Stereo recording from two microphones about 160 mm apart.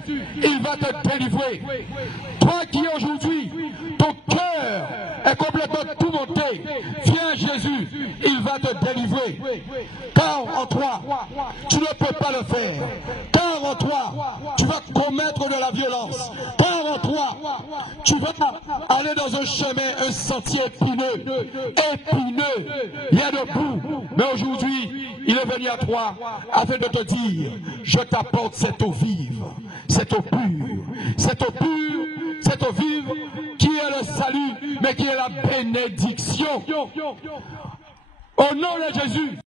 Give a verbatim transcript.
il va te délivrer. Toi qui aujourd'hui, ton cœur est complètement tourmenté, viens Jésus, il va te délivrer. Car en toi, tu ne peux pas le faire. Car en toi, tu vas commettre de la violence. Car en toi, tu vas aller dans un chemin, un sentier épineux. Épineux. Il y a de boue. Mais aujourd'hui, il est venu à toi afin de te dire, je t'apporte cette eau vive, cette eau pure, cette eau pure, cette eau vive qui est le salut, mais qui est la bénédiction. Au nom de Jésus.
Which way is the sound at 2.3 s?
35° left (ahead or behind).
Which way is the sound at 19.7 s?
35° left (ahead or behind).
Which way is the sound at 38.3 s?
35° left (ahead or behind).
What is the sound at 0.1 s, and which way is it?
A man's voice, 30° left (ahead or behind).